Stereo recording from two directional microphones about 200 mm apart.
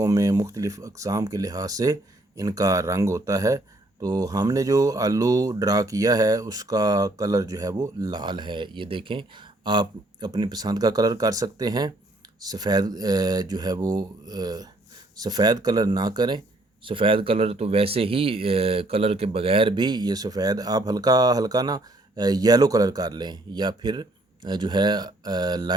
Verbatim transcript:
में मुख्तलिफ़ अक़साम के लिहाज से इनका रंग होता है। तो हमने जो आलू ड्रा किया है उसका कलर जो है वो लाल है। ये देखें, आप अपनी पसंद का कलर कर सकते हैं। सफ़ेद जो है वो सफ़ेद कलर ना करें। सफ़ेद कलर तो वैसे ही कलर के बग़ैर भी ये सफ़ेद आप हल्का हल्का ना येलो कलर कर लें, या फिर जो है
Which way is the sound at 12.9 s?
20° right (ahead or behind).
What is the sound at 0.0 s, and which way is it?
Speech, 15° right (ahead or behind).